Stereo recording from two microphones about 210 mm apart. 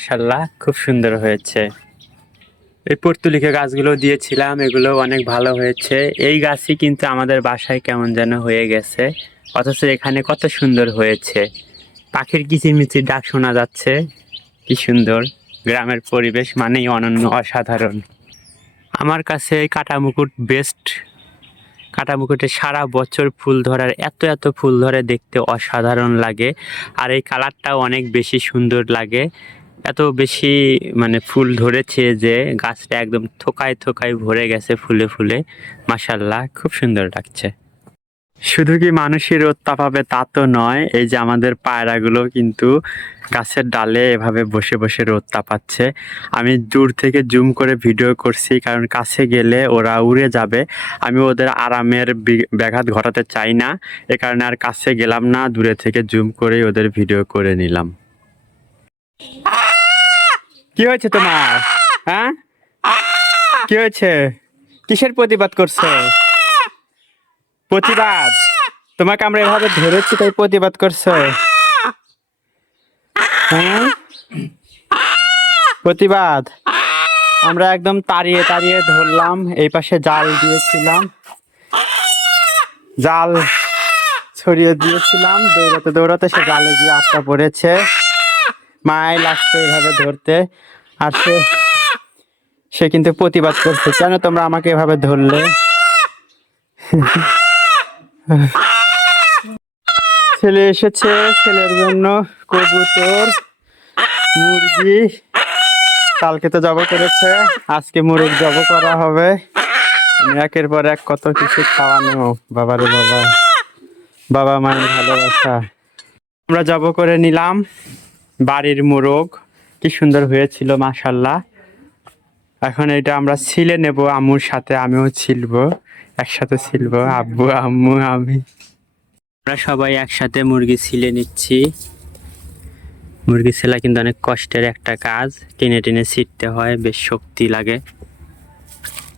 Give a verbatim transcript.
মাশাআল্লাহ খুব সুন্দর হয়েছে। এই পর্তুলিকা গাছগুলো দিয়েছিলাম, এগুলো অনেক ভালো হয়েছে। এই গাছই কিন্তু আমাদের বাসায় কেমন যেন হয়ে গেছে, অথচ এখানে কত সুন্দর হয়েছে। পাখির কিচিরমিচির ডাক শোনা যাচ্ছে, কি সুন্দর। গ্রামের পরিবেশ মানেই অনন্য, অসাধারণ। আমার কাছে এই কাটা মুকুট বেস্ট। কাটা মুকুটে সারা বছর ফুল ধরার এত এত ফুল ধরে দেখতে অসাধারণ লাগে, আর এই কালারটাও অনেক বেশি সুন্দর লাগে। এত বেশি মানে ফুল ধরেছে যে গাছটা একদম থোকায় থোকায় ভরে গেছে ফুলে ফুলে। মাশাআল্লাহ খুব সুন্দর লাগছে। শুধু কি মানুষের রোদ তাপাবে তা তো নয়, এই যে আমাদের পায়রাগুলো কিন্তু গাছের ডালে এভাবে বসে বসে রোদ তাপাচ্ছে। আমি দূর থেকে জুম করে ভিডিও করছি, কারণ কাছে গেলে ওরা উড়ে যাবে। আমি ওদের আরামের ব্যাঘাত ঘটাতে চাই না, এ কারণে আর কাছে গেলাম না, দূরে থেকে জুম করে ওদের ভিডিও করে নিলাম। কি হয়েছে তোমার? হ্যাঁ কি হয়েছে? কিসের প্রতিবাদ করছো? প্রতিবাদ? তোমাকে আমরা এভাবে ধরেছি তাই প্রতিবাদ করছো? হ্যাঁ প্রতিবাদ? আমরা একদম তাড়িয়ে তাড়িয়ে ধরলাম, এই পাশে জাল দিয়েছিলাম, জাল ছড়িয়ে দিয়েছিলাম, দৌড়াতে দৌড়াতে সে জালে গিয়ে আটকা পড়েছে। মায় লাগছে এভাবে ধরতে, আর সে সে কিন্তু প্রতিবাদ করছে, কেন তোমরা আমাকে এভাবে ধরলে? ছেলে এসেছে, ছেলের জন্য কবুতর মুরগি কালকে তো জব করেছে, আজকে মুরগ জব করা হবে। একের পর এক কত কিছু খাওয়ানো, বাবারে বাবা, বাবা মায়ের ভালোবাসা। আমরা জব করে নিলাম বাড়ির মোরগ, কি সুন্দর হয়েছিল মাশাআল্লাহ। এখন এটা আমরা ছিলে নেব আম্মুর সাথে, আমিও ছিলবো, একসাথে ছিলবো, আব্বু আম্মু আমি। আমরা সবাই একসাথে মুরগি ছিলে নিচ্ছি। মুরগি ছেলা কিন্তু অনেক কষ্টের একটা কাজ, টেনে টেনে ছিটতে হয়, বেশ শক্তি লাগে।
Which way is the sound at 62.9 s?
10° right (ahead or behind).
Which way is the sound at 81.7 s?
30° right (ahead or behind).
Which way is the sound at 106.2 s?
10° right (ahead or behind).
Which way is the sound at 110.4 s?
Centre (ahead or behind).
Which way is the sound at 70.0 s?
10° right (ahead or behind).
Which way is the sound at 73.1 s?
5° right (ahead or behind).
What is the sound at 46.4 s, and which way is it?
Speech, 5° right (ahead or behind).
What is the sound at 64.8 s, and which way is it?
Speech, 15° right (ahead or behind).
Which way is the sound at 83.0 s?
10° right (ahead or behind).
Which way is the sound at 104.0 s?
5° right (ahead or behind).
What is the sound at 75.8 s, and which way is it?
Speech, 10° right (ahead or behind).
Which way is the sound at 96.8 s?
15° right (ahead or behind).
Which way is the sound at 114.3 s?
Centre (ahead or behind).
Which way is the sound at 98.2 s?
10° right (ahead or behind).